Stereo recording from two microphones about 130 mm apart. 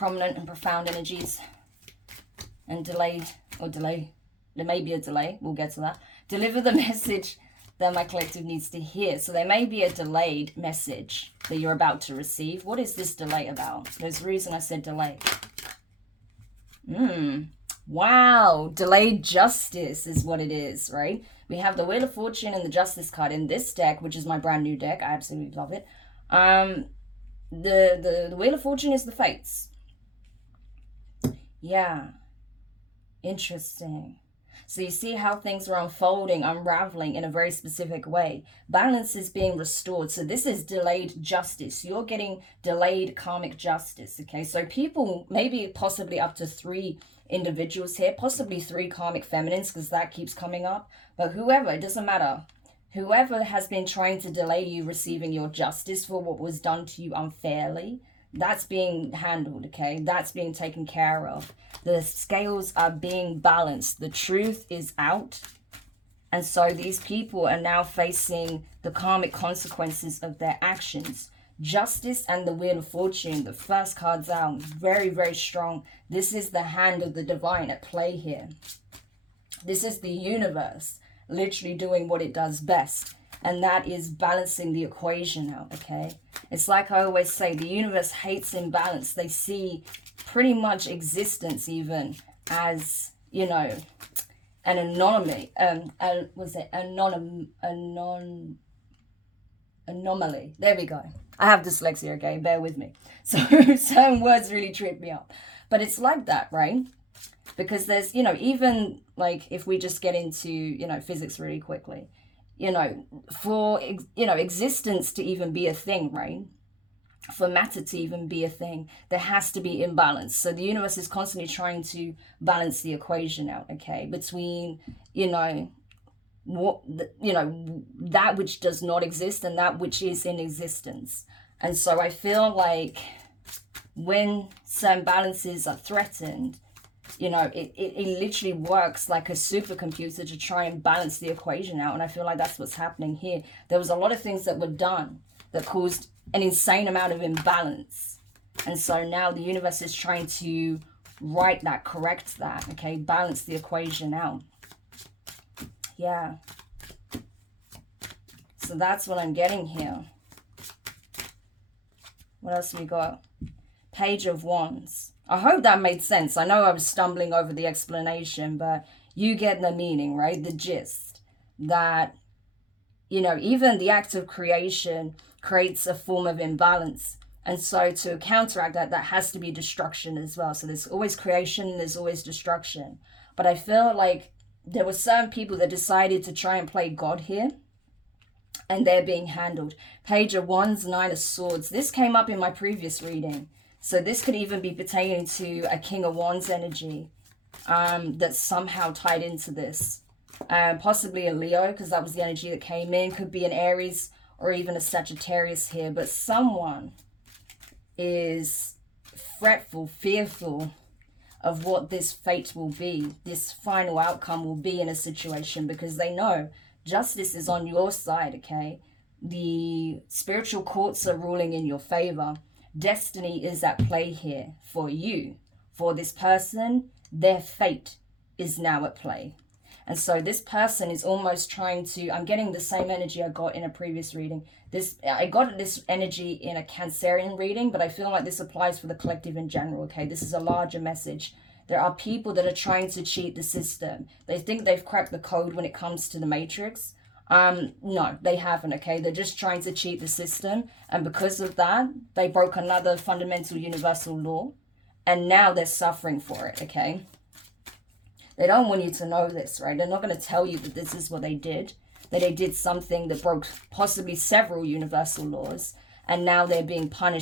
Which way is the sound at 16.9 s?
55° right (ahead or behind).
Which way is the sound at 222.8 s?
50° right (ahead or behind).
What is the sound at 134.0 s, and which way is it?
Speech, 50° right (ahead or behind).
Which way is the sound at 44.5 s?
50° right (ahead or behind).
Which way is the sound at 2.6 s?
55° right (ahead or behind).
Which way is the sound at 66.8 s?
50° right (ahead or behind).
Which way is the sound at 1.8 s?
85° right.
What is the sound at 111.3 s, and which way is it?
Speech, 45° right (ahead or behind).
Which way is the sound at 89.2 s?
50° right (ahead or behind).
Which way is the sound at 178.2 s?
40° right (ahead or behind).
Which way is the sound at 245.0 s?
45° right (ahead or behind).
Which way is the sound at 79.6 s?
40° right (ahead or behind).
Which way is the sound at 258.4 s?
40° right (ahead or behind).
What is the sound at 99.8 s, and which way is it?
Speech, 45° right (ahead or behind).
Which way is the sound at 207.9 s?
35° right (ahead or behind).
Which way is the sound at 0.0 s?
60° right (ahead or behind).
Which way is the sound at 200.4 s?
45° right (ahead or behind).